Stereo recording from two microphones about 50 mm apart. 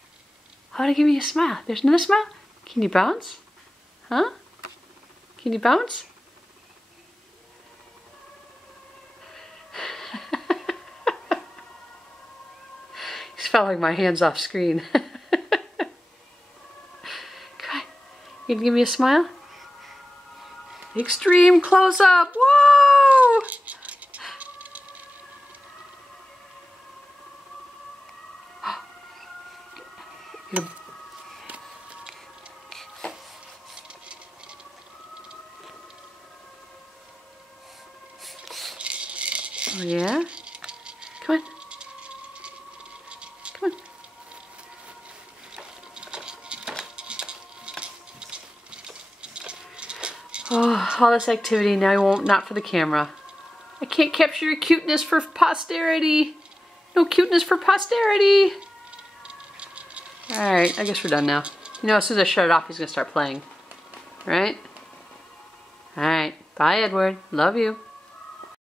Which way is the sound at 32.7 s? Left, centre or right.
Centre.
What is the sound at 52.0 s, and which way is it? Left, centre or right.
Speech, centre.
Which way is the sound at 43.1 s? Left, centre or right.
Right.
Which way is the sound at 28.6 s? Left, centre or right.
Centre.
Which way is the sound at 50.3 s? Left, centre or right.
Centre.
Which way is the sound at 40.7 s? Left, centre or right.
Centre.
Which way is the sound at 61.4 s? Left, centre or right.
Right.